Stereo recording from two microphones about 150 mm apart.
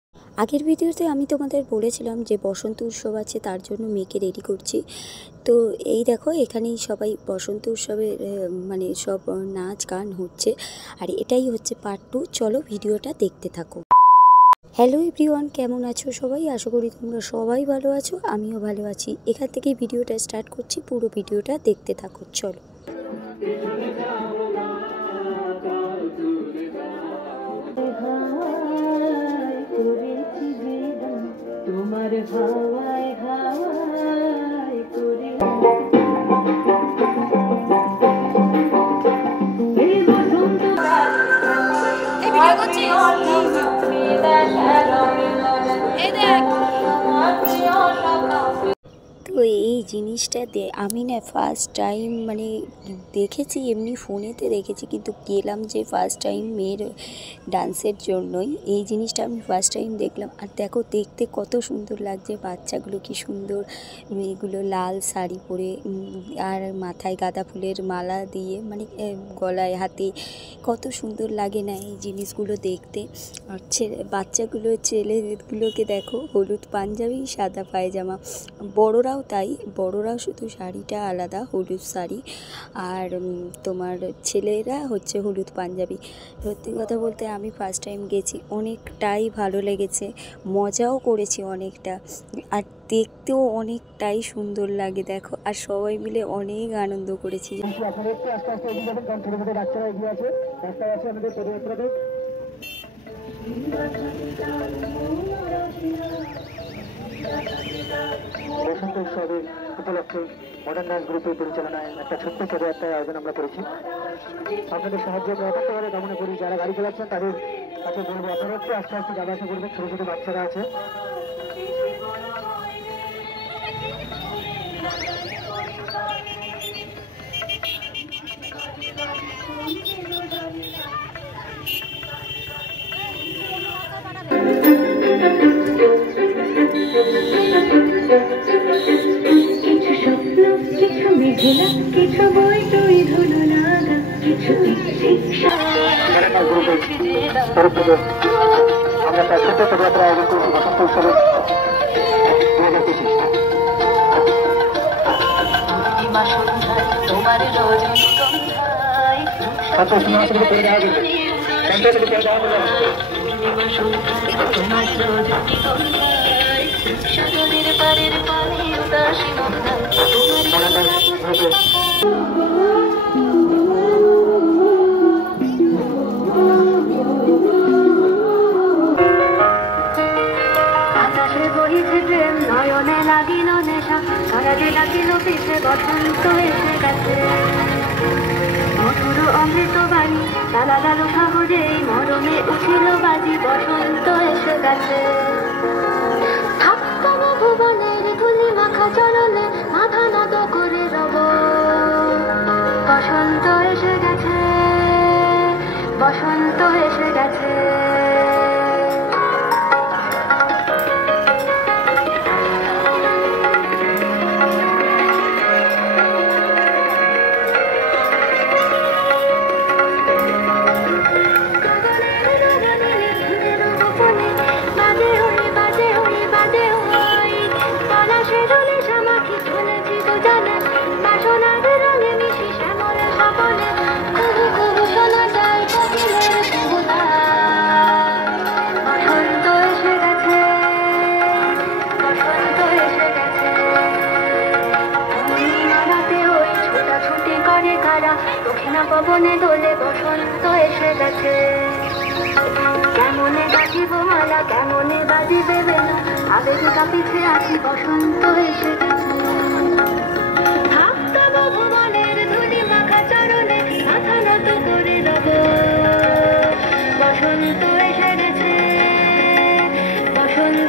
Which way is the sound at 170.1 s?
Centre (ahead or behind).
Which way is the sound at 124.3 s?
35° left (ahead or behind).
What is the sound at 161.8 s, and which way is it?
A man's voice, 90° right.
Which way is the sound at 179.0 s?
35° left (ahead or behind).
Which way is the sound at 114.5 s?
40° left (ahead or behind).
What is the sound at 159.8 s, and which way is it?
Speech, 30° right (ahead or behind).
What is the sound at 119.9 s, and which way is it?
A man's voice, 25° left (ahead or behind).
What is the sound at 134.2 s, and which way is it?
Music, 90° right.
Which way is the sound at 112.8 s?
35° left (ahead or behind).